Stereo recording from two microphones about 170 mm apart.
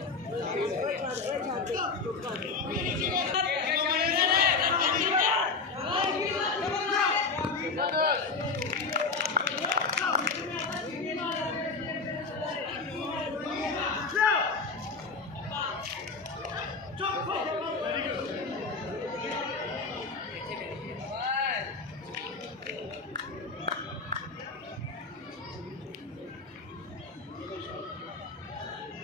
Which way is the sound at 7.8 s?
65° right (ahead or behind).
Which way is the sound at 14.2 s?
10° right (ahead or behind).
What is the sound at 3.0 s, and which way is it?
Chatter, 55° right (ahead or behind).